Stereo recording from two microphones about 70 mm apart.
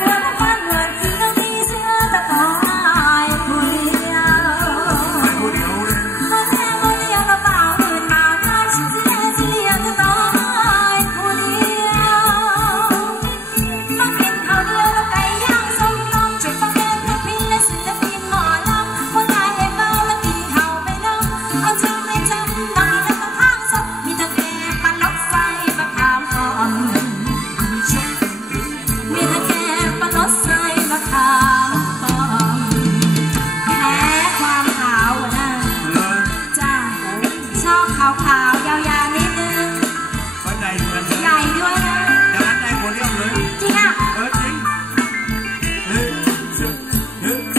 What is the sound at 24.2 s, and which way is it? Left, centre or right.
Music, centre.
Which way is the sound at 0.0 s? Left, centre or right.
Left.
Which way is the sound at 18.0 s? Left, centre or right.
Centre.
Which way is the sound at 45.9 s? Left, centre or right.
Centre.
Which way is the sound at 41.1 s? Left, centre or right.
Centre.